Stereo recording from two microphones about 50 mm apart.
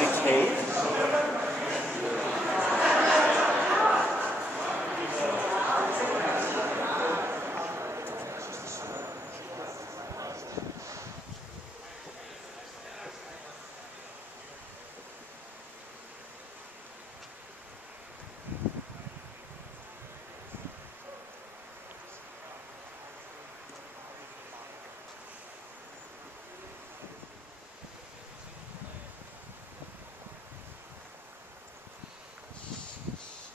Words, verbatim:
Cave.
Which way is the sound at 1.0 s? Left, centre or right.
Centre.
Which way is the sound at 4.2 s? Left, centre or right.
Right.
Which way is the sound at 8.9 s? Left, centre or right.
Right.